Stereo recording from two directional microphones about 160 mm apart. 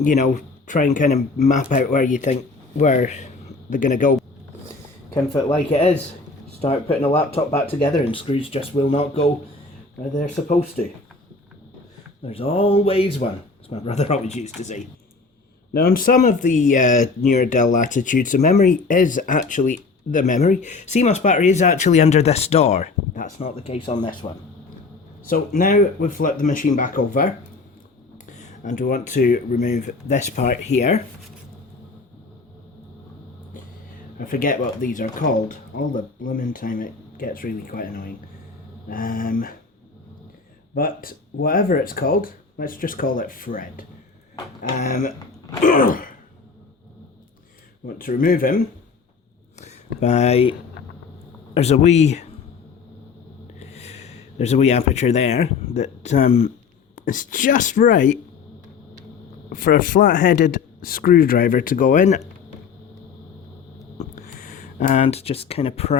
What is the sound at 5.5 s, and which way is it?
Speech, 40° left (ahead or behind).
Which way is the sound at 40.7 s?
65° left (ahead or behind).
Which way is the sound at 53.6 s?
40° left (ahead or behind).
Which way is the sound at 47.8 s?
60° left (ahead or behind).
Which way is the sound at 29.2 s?
55° left (ahead or behind).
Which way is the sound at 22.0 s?
45° left (ahead or behind).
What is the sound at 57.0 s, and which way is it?
Speech, 55° left (ahead or behind).